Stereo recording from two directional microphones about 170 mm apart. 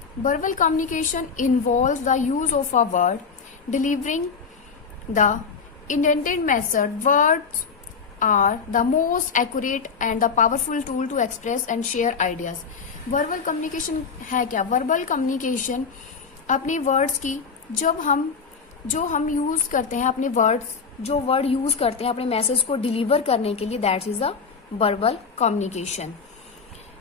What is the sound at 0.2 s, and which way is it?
Speech, 50° left (ahead or behind).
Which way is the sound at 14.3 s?
50° left (ahead or behind).